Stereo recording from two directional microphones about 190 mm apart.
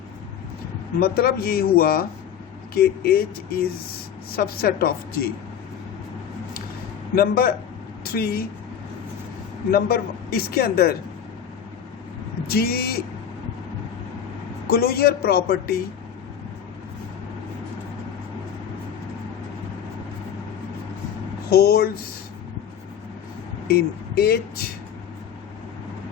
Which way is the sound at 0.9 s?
50° left (ahead or behind).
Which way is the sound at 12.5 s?
55° left (ahead or behind).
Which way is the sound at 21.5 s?
55° left (ahead or behind).